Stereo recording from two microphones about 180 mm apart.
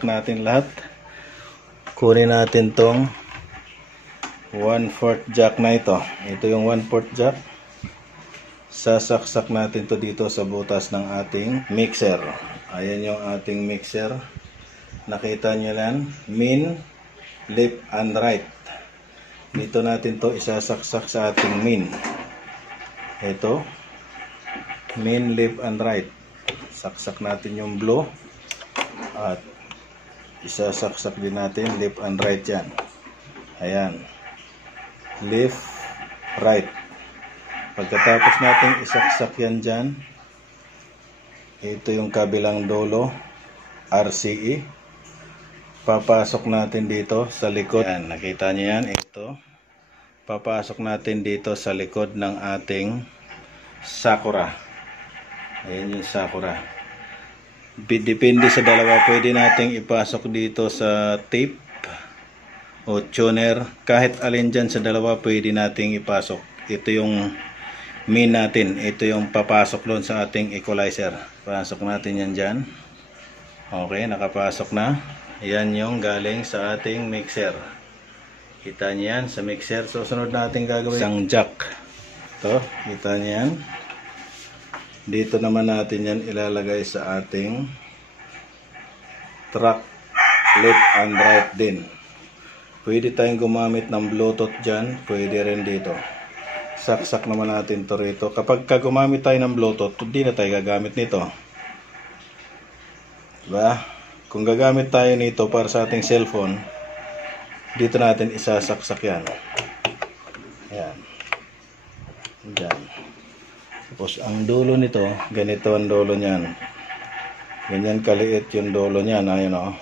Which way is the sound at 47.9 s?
Centre (ahead or behind).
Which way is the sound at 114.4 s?
65° right (ahead or behind).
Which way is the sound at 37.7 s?
15° right (ahead or behind).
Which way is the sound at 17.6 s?
15° right (ahead or behind).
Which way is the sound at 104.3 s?
10° right (ahead or behind).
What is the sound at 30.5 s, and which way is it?
Chicken, 15° right (ahead or behind).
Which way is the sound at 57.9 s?
Centre (ahead or behind).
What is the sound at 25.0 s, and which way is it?
Chicken, 15° right (ahead or behind).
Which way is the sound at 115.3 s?
10° right (ahead or behind).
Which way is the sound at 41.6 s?
20° right (ahead or behind).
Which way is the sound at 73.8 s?
Centre (ahead or behind).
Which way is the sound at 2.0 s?
15° right (ahead or behind).